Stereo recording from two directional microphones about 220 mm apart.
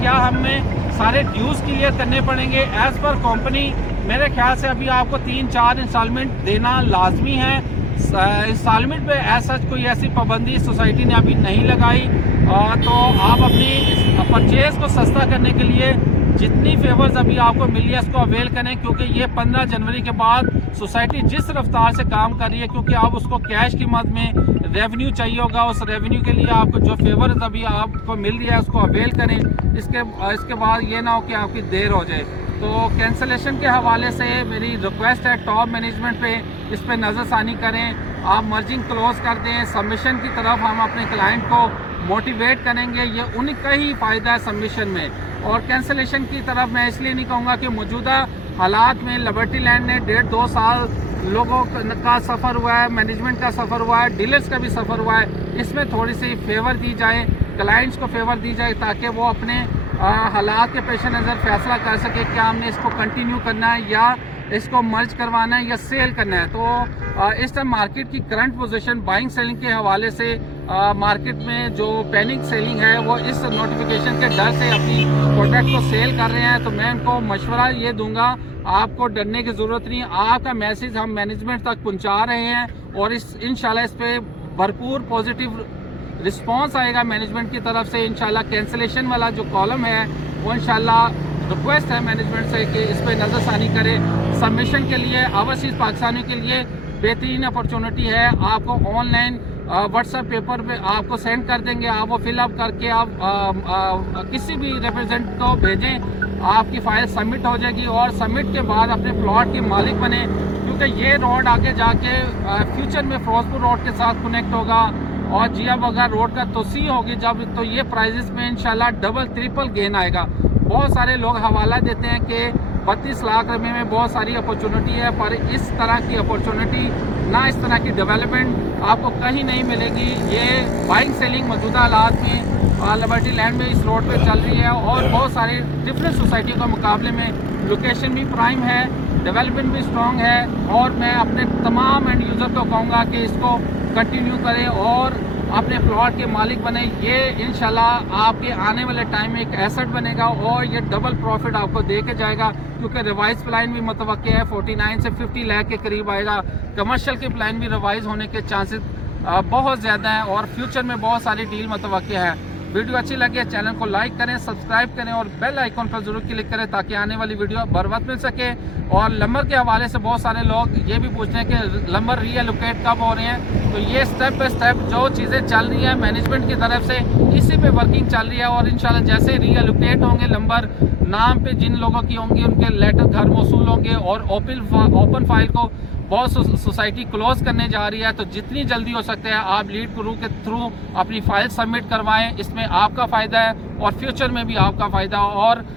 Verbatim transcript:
क्या हमें सारे ड्यूज क्लियर करने पड़ेंगे एज पर कंपनी? मेरे ख्याल से अभी आपको तीन चार इंस्टॉलमेंट देना लाजमी है। इंस्टॉलमेंट पे ऐसा कोई ऐसी पाबंदी सोसाइटी ने अभी नहीं लगाई, तो आप अपनी परचेज को सस्ता करने के लिए जितनी फेवर्स अभी आपको मिली है उसको अवेल करें, क्योंकि ये पंद्रह जनवरी के बाद सोसाइटी जिस रफ्तार से काम कर रही है, क्योंकि आप उसको कैश की मद में रेवेन्यू चाहिए होगा, उस रेवेन्यू के लिए आपको जो फेवर्स अभी आपको मिल रही है उसको अवेल करें। इसके इसके बाद ये ना हो कि आपकी देर हो जाए। तो कैंसलेशन के हवाले से मेरी रिक्वेस्ट है टॉप मैनेजमेंट पे इस पे नज़रसानी करें, आप मर्जिंग क्लोज कर दें। सबमिशन की तरफ हम अपने क्लाइंट को मोटिवेट करेंगे, ये उनका ही फ़ायदा है सबमिशन में। और कैंसलेशन की तरफ मैं इसलिए नहीं कहूँगा कि मौजूदा हालात में लिबर्टी लैंड ने डेढ़ दो साल लोगों का सफ़र हुआ है, मैनेजमेंट का सफ़र हुआ है, डीलर्स का भी सफ़र हुआ है, इसमें थोड़ी सी फेवर दी जाए, क्लाइंट्स को फेवर दी जाए ताकि वो अपने हालात के पेश नज़र फैसला कर सके क्या हमने इसको कंटिन्यू करना है या इसको मर्ज करवाना है या सेल करना है। तो इस टाइम मार्केट की करंट पोजीशन बाइंग सेलिंग के हवाले से मार्केट में जो पैनिक सेलिंग है वो इस नोटिफिकेशन के डर से अपनी प्रोडक्ट को सेल कर रहे हैं। तो मैं उनको मशवरा ये दूंगा, आपको डरने की ज़रूरत नहीं, आपका मैसेज हम मैनेजमेंट तक पहुंचा रहे हैं और इस इंशाल्लाह इस पर भरपूर पॉजिटिव रिस्पांस आएगा मैनेजमेंट की तरफ से। इंशाल्लाह कैंसलेशन वाला जो कॉलम है वो इंशाल्लाह रिक्वेस्ट है मैनेजमेंट से कि इस पर नज़रसानी करें। सबमिशन के लिए ओवरसीज़ पाकिस्तानियों के लिए बेहतरीन अपॉर्चुनिटी है, आपको ऑनलाइन व्हाट्सएप पेपर पे आपको सेंड कर देंगे, आप वो फिलअप करके आप आ, आ, किसी भी रिप्रेजेंट को भेजें, आपकी फ़ाइल सबमिट हो जाएगी और सबमिट के बाद अपने प्लॉट के मालिक बने, क्योंकि ये रोड आगे जाके फ्यूचर में फिरोजपुर रोड के साथ कनेक्ट होगा और जिया बगैर रोड का तोसी होगी जब, तो ये प्राइजेस में इंशाल्लाह डबल ट्रिपल गेन आएगा। बहुत सारे लोग हवाला देते हैं कि बत्तीस लाख रुपये में बहुत सारी अपॉर्चुनिटी है, पर इस तरह की अपॉर्चुनिटी ना इस तरह की डेवलपमेंट आपको कहीं नहीं मिलेगी। ये बाइंग सेलिंग मौजूदा हालात में लिबर्टी लैंड में इस रोड पे चल रही है और बहुत सारी डिफरेंट सोसाइटियों के मुकाबले में लोकेशन भी प्राइम है, डेवलपमेंट भी स्ट्रॉन्ग है और मैं अपने तमाम एंड यूज़र को कहूँगा कि इसको कंटिन्यू करें और अपने प्लॉट के मालिक बने। ये इंशाल्लाह आपके आने वाले टाइम में एक एसेट बनेगा और ये डबल प्रॉफिट आपको दे के जाएगा, क्योंकि रिवाइज प्लान भी मुतवक्के है उनचास से पचास लाख के करीब आएगा। कमर्शियल के प्लान भी रिवाइज होने के चांसेस बहुत ज़्यादा हैं और फ्यूचर में बहुत सारी डील मुतवक्के है। वीडियो अच्छी लगे चैनल को लाइक करें, सब्सक्राइब करें और बेल आइकॉन पर जरूर क्लिक करें ताकि आने वाली वीडियो बर वक्त मिल सके। और लंबर के हवाले से बहुत सारे लोग ये भी पूछते हैं कि लंबर रीएलोकेट कब हो रहे हैं, तो ये स्टेप बाय स्टेप जो चीज़ें चल रही हैं मैनेजमेंट की तरफ से इसी पे वर्किंग चल रही है और इंशाल्लाह जैसे रीएलोकेट होंगे लंबर नाम पे जिन लोगों की होंगी उनके लेटर घर मौसूल होंगे और ओपन ओपन फाइल को बहुत सोसाइटी क्लोज करने जा रही है, तो जितनी जल्दी हो सकता है आप लीड गुरु के थ्रू अपनी फाइल सबमिट करवाएं, इसमें आपका फ़ायदा है और फ्यूचर में भी आपका फ़ायदा। और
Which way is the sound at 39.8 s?
50° left (ahead or behind).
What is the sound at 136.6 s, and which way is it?
Speech, 15° left (ahead or behind).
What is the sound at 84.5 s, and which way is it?
Speech, 20° left (ahead or behind).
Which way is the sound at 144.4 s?
20° left (ahead or behind).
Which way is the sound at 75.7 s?
35° right (ahead or behind).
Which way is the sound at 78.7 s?
20° left (ahead or behind).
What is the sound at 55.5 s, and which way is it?
Speech, 15° left (ahead or behind).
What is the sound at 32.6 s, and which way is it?
Speech, 20° left (ahead or behind).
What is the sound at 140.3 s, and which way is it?
Speech, 20° left (ahead or behind).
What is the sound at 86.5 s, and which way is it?
Speech, 20° left (ahead or behind).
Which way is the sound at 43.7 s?
20° left (ahead or behind).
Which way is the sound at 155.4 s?
5° right (ahead or behind).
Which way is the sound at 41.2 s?
15° left (ahead or behind).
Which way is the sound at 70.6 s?
20° left (ahead or behind).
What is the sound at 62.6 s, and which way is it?
Speech, 15° left (ahead or behind).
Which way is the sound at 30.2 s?
15° left (ahead or behind).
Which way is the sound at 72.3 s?
55° left (ahead or behind).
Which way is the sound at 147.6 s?
20° left (ahead or behind).